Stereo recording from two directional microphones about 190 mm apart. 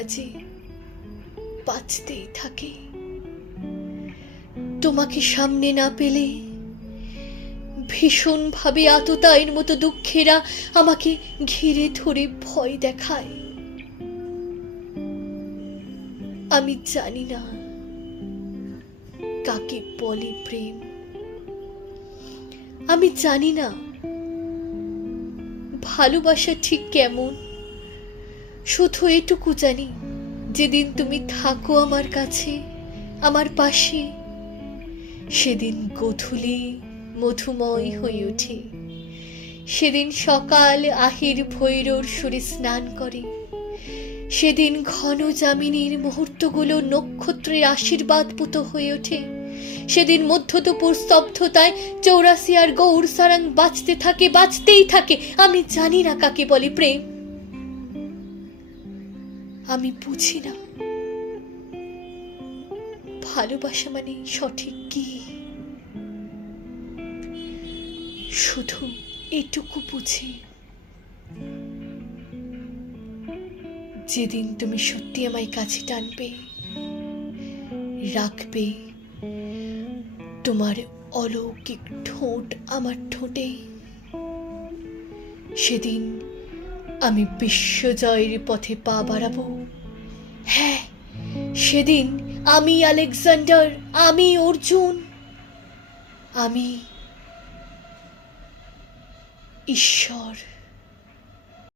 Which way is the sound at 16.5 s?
45° left (ahead or behind).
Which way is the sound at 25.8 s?
45° left (ahead or behind).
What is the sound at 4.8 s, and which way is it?
A woman's voice, 45° left (ahead or behind).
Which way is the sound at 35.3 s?
40° left (ahead or behind).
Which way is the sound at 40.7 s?
45° left (ahead or behind).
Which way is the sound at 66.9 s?
Centre (ahead or behind).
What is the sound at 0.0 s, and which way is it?
Speech, 40° left (ahead or behind).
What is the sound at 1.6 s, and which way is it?
A woman's voice, 40° left (ahead or behind).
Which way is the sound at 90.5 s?
45° left (ahead or behind).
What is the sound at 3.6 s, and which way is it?
Music, centre (ahead or behind).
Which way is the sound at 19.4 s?
45° left (ahead or behind).